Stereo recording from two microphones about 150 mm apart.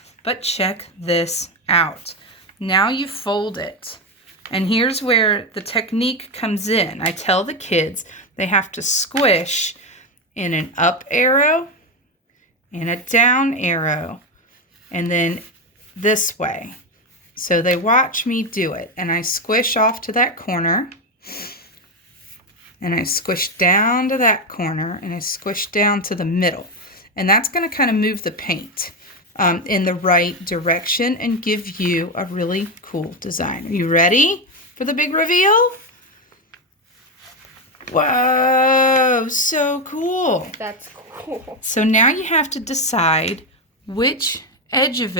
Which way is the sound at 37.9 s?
60° left (ahead or behind).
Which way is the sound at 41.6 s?
55° left (ahead or behind).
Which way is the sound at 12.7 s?
55° left (ahead or behind).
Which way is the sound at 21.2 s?
90° left.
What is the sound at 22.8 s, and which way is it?
Speech, 80° left.